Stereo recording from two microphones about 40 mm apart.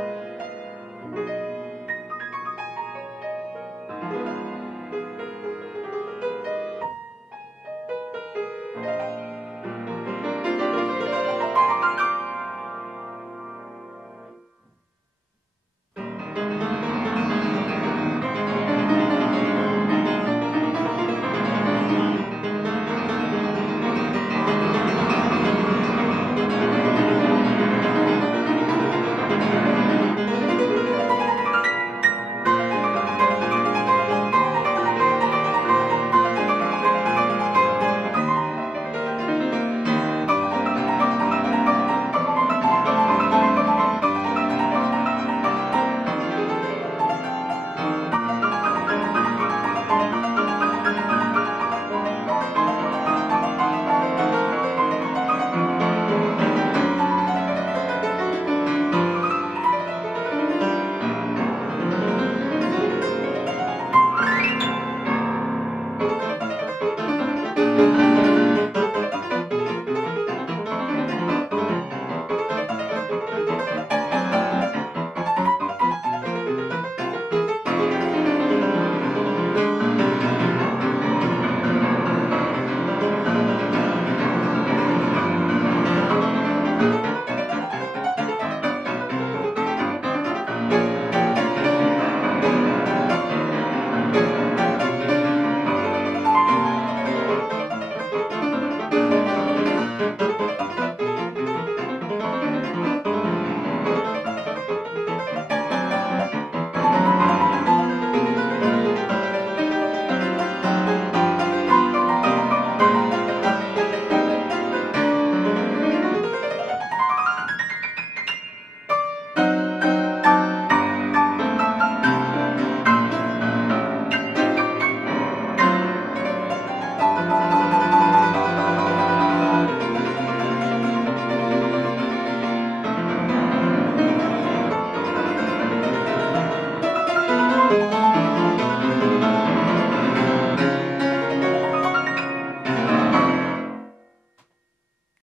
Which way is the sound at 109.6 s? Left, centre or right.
Right.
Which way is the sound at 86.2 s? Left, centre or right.
Centre.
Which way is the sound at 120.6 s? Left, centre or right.
Right.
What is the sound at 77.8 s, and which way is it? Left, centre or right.
Music, centre.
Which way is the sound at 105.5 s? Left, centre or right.
Centre.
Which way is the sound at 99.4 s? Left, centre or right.
Centre.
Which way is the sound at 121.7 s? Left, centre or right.
Centre.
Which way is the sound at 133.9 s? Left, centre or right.
Right.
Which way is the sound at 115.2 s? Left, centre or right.
Right.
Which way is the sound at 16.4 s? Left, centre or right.
Right.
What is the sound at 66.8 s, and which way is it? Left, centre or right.
Music, centre.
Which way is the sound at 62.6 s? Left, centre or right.
Centre.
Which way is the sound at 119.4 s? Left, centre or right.
Centre.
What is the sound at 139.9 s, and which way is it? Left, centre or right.
Music, right.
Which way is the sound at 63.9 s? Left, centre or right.
Right.